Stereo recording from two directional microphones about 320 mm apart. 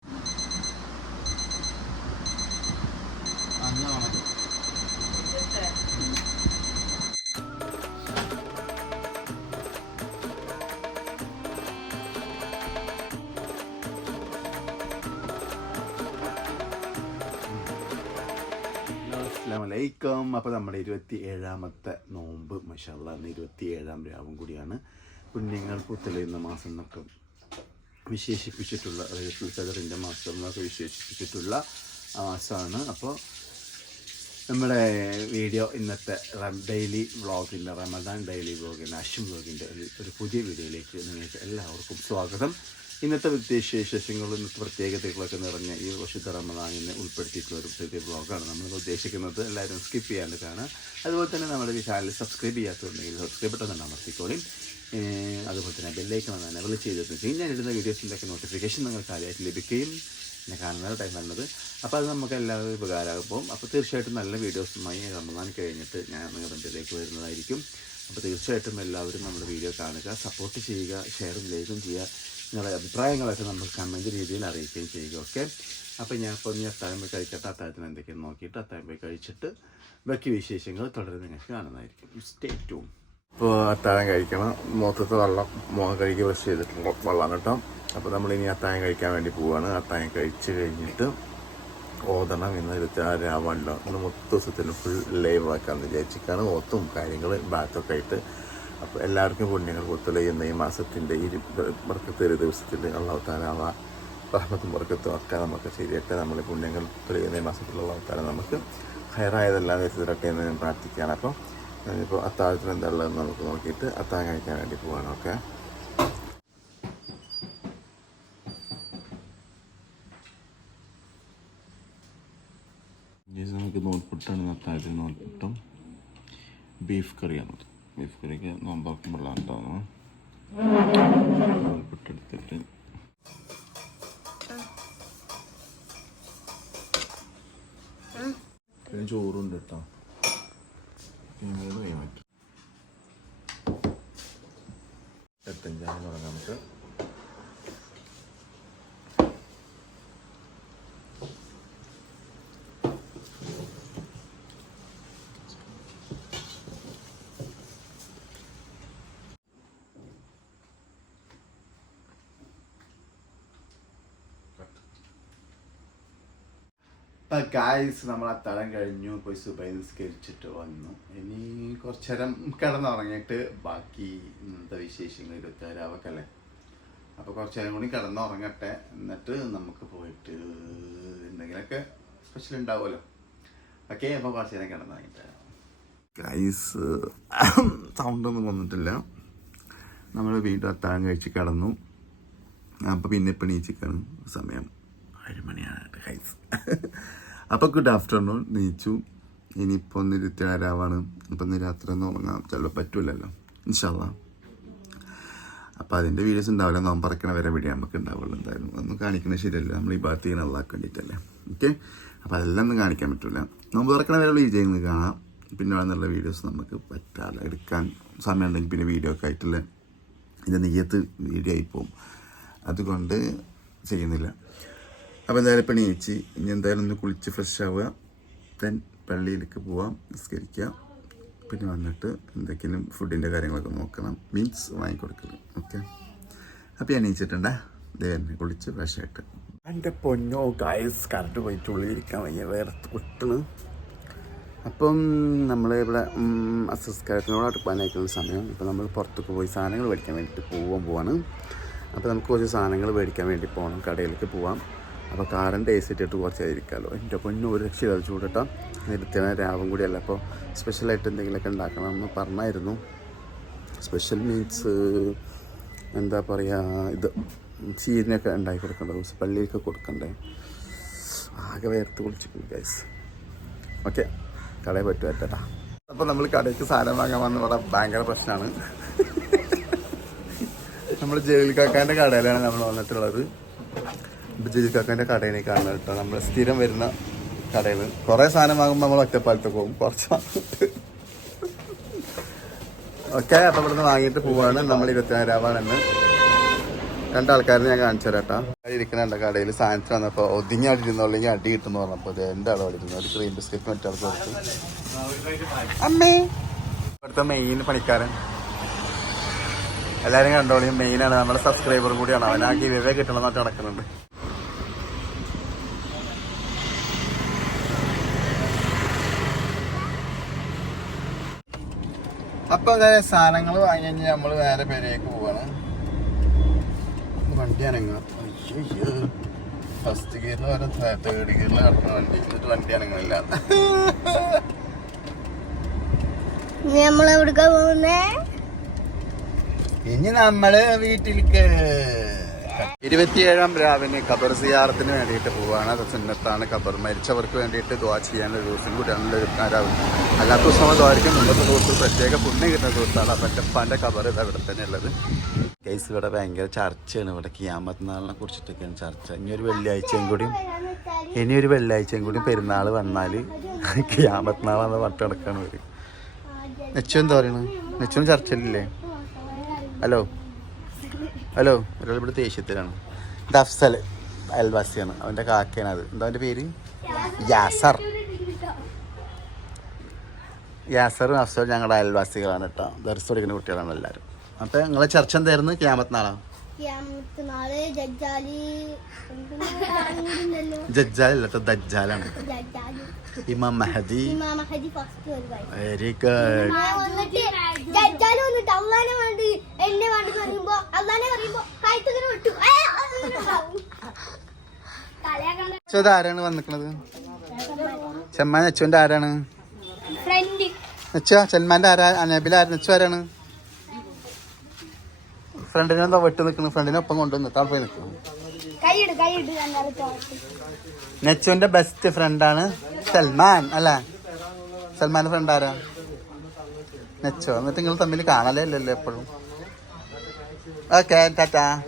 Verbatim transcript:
അസ്സലാമലൈക്കും. അപ്പോൾ നമ്മുടെ ഇരുപത്തി ഏഴാമത്തെ നോമ്പ് മാഷാഅല്ലാഹ് ഇന്ന് ഇരുപത്തി ഏഴാം രാവും കൂടിയാണ്. പുണ്യങ്ങൾ പൂത്തലയുന്ന മാസം എന്നൊക്കെ വിശേഷിപ്പിച്ചിട്ടുള്ള ലൈലത്തുൽ ഖദറിൻ്റെ മാസം എന്നൊക്കെ വിശേഷിപ്പിച്ചിട്ടുള്ള മാസമാണ്. അപ്പോൾ നമ്മുടെ വീഡിയോ ഇന്നത്തെ ഡെയിലി വ്ളോഗിൻ്റെ റമദാൻ ഡെയിലി വ്ളോഗിൻ്റെ അശ്വം വ്ളോഗിൻ്റെ ഒരു പുതിയ വീഡിയോയിലേക്ക് നിങ്ങൾക്ക് എല്ലാവർക്കും സ്വാഗതം. ഇന്നത്തെ വിശേഷങ്ങളും ഇന്നത്തെ പ്രത്യേകതകളൊക്കെ നിറഞ്ഞ ഈ വിശുദ്ധ റമദാനിനെ ഉൾപ്പെടുത്തിയിട്ടുള്ള ഒരു പുതിയ വ്ളോഗാണ് നമ്മൾ ഉദ്ദേശിക്കുന്നത്. എല്ലാവരും സ്കിപ്പ് ചെയ്യാണ്ട് കാണുക. അതുപോലെ തന്നെ നമ്മുടെ ഈ ചാനൽ സബ്സ്ക്രൈബ് ചെയ്യാത്തതുണ്ടെങ്കിൽ സബ്സ്ക്രൈബ് ബട്ടൺ തന്നെ അമർത്തിക്കോളും. അതുപോലെ തന്നെ ബെല്ലൈക്കൺ തന്നെ എനേബിൾ ചെയ്തിട്ട് ഞാൻ ഇടുന്ന വീഡിയോസിൻ്റെയൊക്കെ നോട്ടിഫിക്കേഷൻ നിങ്ങൾക്ക് ആദ്യമായിട്ട് ലഭിക്കുകയും എന്നെ കാണുന്ന ടൈം വരുന്നത്. അപ്പോൾ അത് നമുക്ക് എല്ലാവരും ഉപകാരമാകും. അപ്പോൾ തീർച്ചയായിട്ടും നല്ല വീഡിയോസുമായി റമദാൻ കഴിഞ്ഞിട്ട് ഞാൻ നിങ്ങളുടെ മുമ്പിലേക്ക് വരുന്നതായിരിക്കും. അപ്പോൾ തീർച്ചയായിട്ടും എല്ലാവരും നമ്മുടെ വീഡിയോ കാണുക, സപ്പോർട്ട് ചെയ്യുക, ഷെയറും ലൈക്കും ചെയ്യുക. നിങ്ങളുടെ അഭിപ്രായങ്ങളൊക്കെ നമുക്ക് കമൻറ്റ് രീതിയിൽ അറിയിക്കുകയും ചെയ്യുക. ഓക്കെ, അപ്പോൾ ഞാൻ ഇപ്പോൾ നീ അത്താഴം പോയി കഴിക്കട്ടെ. അത്താഴത്തിന് എന്തൊക്കെയാണ് നോക്കിയിട്ട് അത്താഴം പോയി കഴിച്ചിട്ട് ബാക്കി വിശേഷങ്ങൾ തുടർന്ന് നിങ്ങൾക്ക് കാണുന്നതായിരിക്കും. Stay tune. ഇപ്പോൾ അത്താഴം കഴിക്കണം. മൊത്തത്തെ വെള്ളം മുഖം കഴുകി ബ്രഷ് ചെയ്തിട്ടുള്ള വെള്ളം കേട്ടോ. അപ്പോൾ നമ്മളിനി അത്താഴം കഴിക്കാൻ വേണ്ടി പോവുകയാണ്. അത്താഴം കഴിച്ച് കഴിഞ്ഞിട്ട് ഓതണം. ഇന്ന് ഇരുപത്തി ആറ് രാവണ്ടോ ഇന്ന് മൊത്ത ദിവസത്തിന് ഫുൾ ലൈവ് ആക്കാമെന്ന് വിചാരിച്ചിട്ടാണ്. ഓത്തും കാര്യങ്ങൾ ബാത്തൊക്കെ ആയിട്ട്. അപ്പോൾ എല്ലാവർക്കും പുണ്യങ്ങൾ പൂത്തല എന്ന ഈ മാസത്തിൻ്റെ ഈ ബർക്കത്ത് ദിവസത്തിൽ അല്ലാഹു തആല റഹ്മത്തും ബർക്കത്തും ഒക്കെ നമുക്ക് ശരിയായിട്ട് നമ്മൾ പുണ്യങ്ങൾ തെളിയുന്ന ഈ മാസത്തിൽ അല്ലാഹു തആല നമുക്ക് ഹൈറായതെല്ലാം വെച്ച് തരട്ടെ എന്ന് ഞാൻ പ്രാർത്ഥിക്കുകയാണ്. അപ്പോൾ ഇപ്പോൾ അത്താഴത്തിന് എന്താ ഉള്ളതെന്ന് നമുക്ക് നോക്കിയിട്ട് അത്താഴം കഴിക്കാൻ വേണ്ടി പോവാണ്. ഓക്കെ, നമുക്ക് നൂൽപുട്ടാണ്. അത്താഴത്തിന് നൂൽപുട്ടും ബീഫ് കറിയാണ്. ബീഫ് കറിക്ക് നോമ്പാക്കുമ്പോഴാണ് ഉണ്ടാവുന്നു. നൂൽപുട്ടെടുത്തിട്ട് പിന്നെ ചോറുണ്ട് കേട്ടോ. എട്ടഞ്ചാണ് തുടങ്ങാൻ പറ്റും. അപ്പം ഗായ്സ് നമ്മൾ അത്താഴം കഴിഞ്ഞു, പോയി സുബൈ നിസ്കരിച്ചിട്ട് വന്നു. ഇനി കുറച്ചു നേരം കിടന്നുറങ്ങിയിട്ട് ബാക്കി ഇന്നത്തെ വിശേഷങ്ങൾ ഇരുപത്തിയാറാവൊക്കെ അല്ലേ. അപ്പോൾ കുറച്ചു നേരം കൂടി കിടന്നുറങ്ങട്ടെ. എന്നിട്ട് നമുക്ക് പോയിട്ട് എന്തെങ്കിലുമൊക്കെ സ്പെഷ്യൽ ഉണ്ടാവുമല്ലോ. ഓക്കെ, അപ്പോൾ കുറച്ചു നേരം കിടന്നുറങ്ങിയിട്ട് ഗായ്സ് സൗണ്ടൊന്നും വന്നിട്ടില്ല. നമ്മൾ വീണ്ടും അത്താഴം കഴിച്ച് കിടന്നു. അപ്പോൾ പിന്നെ ഇപ്പം നീച്ചിക്കാണ്. സമയം ഒരു മണിയാണ് ഗൈസ്. അപ്പോൾ ഗുഡ് ആഫ്റ്റർനൂൺ. നീച്ചു. ഇനിയിപ്പോൾ ഒന്ന് ഇരുപത്തി ആറാവാണ്. അപ്പം ഇന്ന് രാത്രി ഒന്നും ഉറങ്ങാൻ ചിലപ്പോൾ പറ്റൂലല്ലോ ഇൻഷാ അല്ലാഹ്. അപ്പോൾ അതിൻ്റെ വീഡിയോസ് ഉണ്ടാവില്ല. നോമ്പ് പറക്കണ വരെ വീഡിയോ നമുക്ക് ഉണ്ടാവുള്ളൂ. എന്തായാലും ഒന്നും കാണിക്കുന്നത് ശരിയല്ല. നമ്മൾ ഈ ഭാഗത്ത് ചെയ്യുന്ന അള്ളാഹ്ക്ക് വേണ്ടിയിട്ടല്ലേ. ഓക്കെ, അപ്പോൾ അതെല്ലാം ഒന്നും കാണിക്കാൻ പറ്റില്ല. നോമ്പ് പറക്കണ വരെയുള്ള ഈ ചെയ്യുന്നത് കാണാം. പിന്നെ വേണമെന്നുള്ള വീഡിയോസ് നമുക്ക് പറ്റാതെ എടുക്കാൻ സമയം ഉണ്ടെങ്കിൽ പിന്നെ വീഡിയോ ഒക്കെ ആയിട്ടില്ലേ ഇതിൻ്റെ നെയ്യത്ത് വീഡിയോ ആയിപ്പോവും, അതുകൊണ്ട് ചെയ്യുന്നില്ല. അപ്പോൾ എന്തായാലും ഇപ്പം എണീച്ച് ഇനി എന്തായാലും ഒന്ന് കുളിച്ച് ഫ്രഷ് ആവുക, ദെൻ പള്ളിയിലേക്ക് പോവാം, നിസ്കരിക്കുക, പിന്നെ വന്നിട്ട് എന്തെങ്കിലും ഫുഡിൻ്റെ കാര്യങ്ങളൊക്കെ നോക്കണം, മീൻസ് വാങ്ങിക്കൊടുക്കണം. ഓക്കെ, അപ്പോൾ ഞാൻ എണീച്ചിട്ടുണ്ടേ, ദേ കുളിച്ച് ഫ്രഷ് ആയിട്ട്. എൻ്റെ പൊന്നോ ഗായ്സ്, കറണ്ട് പോയിട്ട് ഉള്ളിലിരിക്കാൻ വയ്യ, വേറെ കൊട്ടണ്. അപ്പം നമ്മൾ ഇവിടെ അസംസ്കാരത്തിനോട് അടുപ്പാനായിരിക്കുന്ന സമയം. ഇപ്പോൾ നമ്മൾ പുറത്തേക്ക് പോയി സാധനങ്ങൾ മേടിക്കാൻ വേണ്ടിയിട്ട് പോകാൻ പോവാണ്. അപ്പോൾ നമുക്ക് കുറച്ച് സാധനങ്ങൾ മേടിക്കാൻ വേണ്ടി പോകണം, കടയിലേക്ക് പോവാം. അപ്പോൾ കാറിൻ്റെ എ സി ഇട്ടിട്ട് കുറച്ചായിരിക്കാമല്ലോ. എൻ്റെ പൊന്നു ഒരു രക്ഷയില്ലാതെ ചൂടിട്ടാൽ നിത്യമായ രാവും കൂടിയല്ല. അപ്പോൾ സ്പെഷ്യലായിട്ട് എന്തെങ്കിലുമൊക്കെ ഉണ്ടാക്കണം എന്ന് പറഞ്ഞായിരുന്നു. സ്പെഷ്യൽ മീൻസ് എന്താ പറയുക, ഇത് ചീരനൊക്കെ ഉണ്ടാക്കി കൊടുക്കണ്ടേ, പള്ളിയിലൊക്കെ കൊടുക്കണ്ടേ. ആകെ വേർത്ത് കുളിച്ചിട്ടുണ്ട് ഗൈസ്. ഓക്കെ, കടയിൽ പറ്റുമായിട്ടാ. അപ്പോൾ നമ്മൾ കടയ്ക്ക് സാധനം വാങ്ങാൻ വന്ന് പറയാൻ ഭയങ്കര പ്രശ്നമാണ്. നമ്മൾ ജലീൽ കാക്കാൻ്റെ കടയിലാണ് നമ്മൾ വന്നിട്ടുള്ളത്. ഇപ്പോൾ ജലീൽ കാക്കാൻ്റെ കടയിലേക്ക് കാണുന്നത് കേട്ടോ. നമ്മൾ സ്ഥിരം വരുന്ന കടയിൽ കുറേ സാധനം വാങ്ങുമ്പോൾ നമ്മൾ ഒറ്റപ്പാലത്ത് പോകും, കുറച്ച് വാങ്ങിയിട്ട്. ഓക്കെ, അപ്പോൾ ഇവിടുന്ന് വാങ്ങിയിട്ട് പോവാണ്. നമ്മൾ ഇരുപത്തിനാലാവാണെന്ന് രണ്ടാൾക്കാരെ ഞാൻ കാണിച്ചു തരാം കേട്ടോ. ഇരിക്കണ കടയിൽ സാധനത്തിന് വന്നപ്പോൾ ഒതുങ്ങിയായിട്ട് ഇരുന്നോല്ലെങ്കിൽ അടി കിട്ടുന്നു പറഞ്ഞപ്പോൾ അത് എൻ്റെ ആൾ പഠിക്കുന്നു. ഒരു ക്രീം ബിസ്ക്കറ്റ് മറ്റാൾക്ക് കൊടുത്തു. അമ്മേ, ഇവിടുത്തെ മെയിൻ പണിക്കാരൻ എല്ലാവരും കണ്ടോളിയും. മെയിനാണ്, നമ്മുടെ സബ്സ്ക്രൈബർ കൂടിയാണ്. അവൻ ആ ഗിവ് അവേ കിട്ടണമെന്നൊക്കെ നടക്കുന്നുണ്ട്. അപ്പോൾ അങ്ങനെ സാധനങ്ങൾ വാങ്ങി കഴിഞ്ഞാൽ നമ്മൾ വേറെ പേരേക്ക് പോവാണ്. വണ്ടി അനങ്ങാം. ഫസ്റ്റ് ഗിയറിൽ വരെ തേർഡ് ഗിയറിൽ കിടക്കുന്ന വണ്ടി, എന്നിട്ട് വണ്ടി അനങ്ങില്ല. ഇനി നമ്മള് വീട്ടിലേക്ക് ഇരുപത്തിയേഴാം രാവിലെ ഖബർ സിയാറത്തിന് വേണ്ടിയിട്ട് പോവാണ്. അത് സുന്നത്താണ്. ഖബർ മരിച്ചവർക്ക് വേണ്ടിയിട്ട് ദുആ ചെയ്യാനുള്ള ദിവസം കൂടിയാണല്ലോ ഇരുപത്തിനാലാവും. അല്ലാത്ത ദിവസം ദ്വാരിക്കും. മുമ്പത്തെ ദിവസം പ്രത്യേക പുണ്യം കിട്ടുന്ന ദിവസമാണ്. അപ്പം എൻ്റെ ഉപ്പാൻ്റെ ഖബർ ഇത് അവിടെ തന്നെ ഉള്ളത്. കേസ് ഇവിടെ ഭയങ്കര ചർച്ചയാണ്. ഇവിടെ ഖിയാമത്ത് നാളിനെ കുറിച്ചിട്ടൊക്കെയാണ് ചർച്ച. ഇനിയൊരു വെള്ളിയാഴ്ചയും കൂടിയും ഇനിയൊരു വെള്ളിയാഴ്ചയും കൂടി പെരുന്നാൾ വന്നാൽ ഖിയാമത്ത് നാളെന്ന് പറഞ്ഞിട്ട് നടക്കാണ് വരും. നെച്ചു എന്താ പറയണത്? നെച്ചും ചർച്ചയില്ലേ? ഹലോ ഹലോ ഒരാൾ ഇവിടെ ദേഷ്യത്തിലാണ്. ഇത് അഫ്സൽ അയൽവാസിയാണ്, അവൻ്റെ കാക്കയാണ്. അത് എന്താ അവൻ്റെ പേര്? യാസർ. യാസറും അഫ്സലും ഞങ്ങളുടെ അയൽവാസികളാണ് കേട്ടോ. ദർസ് പഠിക്കുന്ന കുട്ടികളാണ് എല്ലാവരും. അപ്പൊ നിങ്ങളെ ചർച്ച എന്തായിരുന്നു? ഖിയാമത്ത് നാളാ? ദജ്ജാലല്ല, ദജ്ജാലാണ്. ഇമാം മഹദി. Very good. ആരാണ് വന്നിക്കണത്? ചെമ്മാൻ നെച്ചുവിന്റെ ആരാണ്? നെച്ച ചെൽമാന്റെ ആരാ? അനബിൽ ആര്? നെച്ചു ആരാണ്? ഫ്രണ്ടിനെ എന്താ വെട്ടി നിൽക്കുന്നു? ഫ്രണ്ടിനെ ഒപ്പം കൊണ്ടുവന്ന് താഴെ പോയി നിൽക്കുന്നു. നെച്ചുവിന്റെ ബെസ്റ്റ് ഫ്രണ്ടാണ് സൽമാൻ അല്ലേ? സൽമാന്റെ ഫ്രണ്ട് ആരാ? നെച്ചോ. എന്നിട്ട് നിങ്ങൾ തമ്മിൽ കാണലേ ഇല്ലല്ലോ എപ്പോഴും. ഓക്കെ, ടാറ്റാ.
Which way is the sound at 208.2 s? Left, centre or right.
Right.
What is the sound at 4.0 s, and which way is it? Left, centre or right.
Alarm, centre.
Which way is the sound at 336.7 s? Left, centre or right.
Centre.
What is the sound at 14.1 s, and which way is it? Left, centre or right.
Music, centre.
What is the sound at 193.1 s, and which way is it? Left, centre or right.
Speech, centre.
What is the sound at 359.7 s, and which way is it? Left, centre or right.
Speech, centre.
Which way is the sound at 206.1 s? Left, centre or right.
Centre.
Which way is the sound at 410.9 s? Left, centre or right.
Centre.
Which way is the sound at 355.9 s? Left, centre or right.
Centre.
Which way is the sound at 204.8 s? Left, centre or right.
Centre.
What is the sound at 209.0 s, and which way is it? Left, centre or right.
Speech, centre.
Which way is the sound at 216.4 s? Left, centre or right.
Right.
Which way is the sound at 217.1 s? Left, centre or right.
Centre.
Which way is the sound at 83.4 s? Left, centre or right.
Centre.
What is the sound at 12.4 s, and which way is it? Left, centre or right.
Music, centre.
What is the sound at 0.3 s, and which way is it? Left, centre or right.
Alarm clock, centre.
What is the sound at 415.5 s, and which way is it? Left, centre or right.
Speech, centre.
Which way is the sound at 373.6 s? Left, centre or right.
Centre.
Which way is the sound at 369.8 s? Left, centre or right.
Centre.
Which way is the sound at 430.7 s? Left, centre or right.
Centre.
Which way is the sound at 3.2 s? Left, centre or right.
Centre.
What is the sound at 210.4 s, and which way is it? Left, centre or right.
Speech, right.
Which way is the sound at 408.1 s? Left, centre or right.
Centre.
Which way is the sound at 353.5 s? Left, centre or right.
Centre.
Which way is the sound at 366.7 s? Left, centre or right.
Centre.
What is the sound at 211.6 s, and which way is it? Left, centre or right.
Speech, centre.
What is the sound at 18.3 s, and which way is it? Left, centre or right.
Music, centre.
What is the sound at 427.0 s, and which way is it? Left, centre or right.
Speech, centre.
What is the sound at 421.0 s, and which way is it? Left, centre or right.
Speech, centre.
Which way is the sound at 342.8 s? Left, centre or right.
Centre.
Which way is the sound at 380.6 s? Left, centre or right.
Centre.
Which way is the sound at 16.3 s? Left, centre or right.
Centre.